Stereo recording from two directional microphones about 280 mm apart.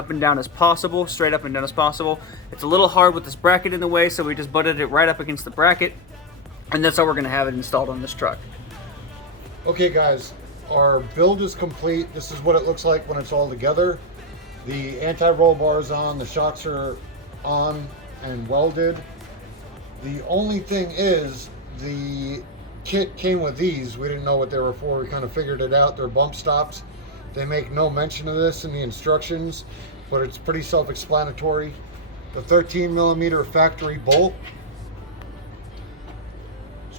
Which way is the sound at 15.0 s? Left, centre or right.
Right.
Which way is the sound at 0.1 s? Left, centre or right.
Centre.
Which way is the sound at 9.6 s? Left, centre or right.
Right.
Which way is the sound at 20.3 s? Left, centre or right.
Right.